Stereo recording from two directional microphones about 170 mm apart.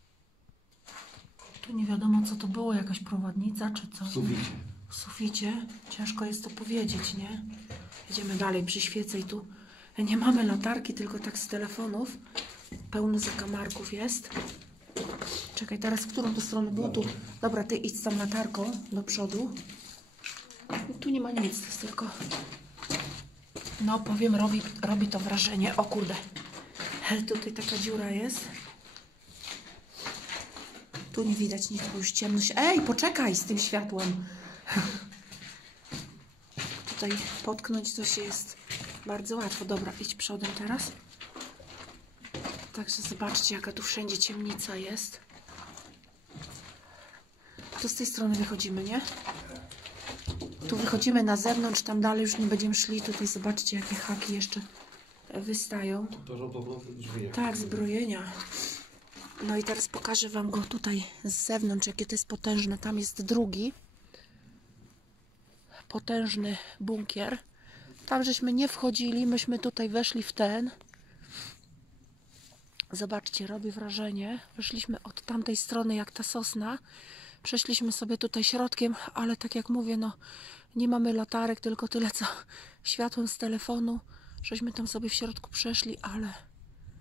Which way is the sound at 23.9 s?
10° right (ahead or behind).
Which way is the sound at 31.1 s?
20° right (ahead or behind).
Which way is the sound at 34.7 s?
20° right (ahead or behind).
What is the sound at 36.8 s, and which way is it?
Speech, 15° right (ahead or behind).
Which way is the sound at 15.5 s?
15° right (ahead or behind).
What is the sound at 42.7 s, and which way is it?
Speech, 15° right (ahead or behind).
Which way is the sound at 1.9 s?
5° right (ahead or behind).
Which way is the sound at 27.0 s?
10° right (ahead or behind).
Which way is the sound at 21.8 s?
10° right (ahead or behind).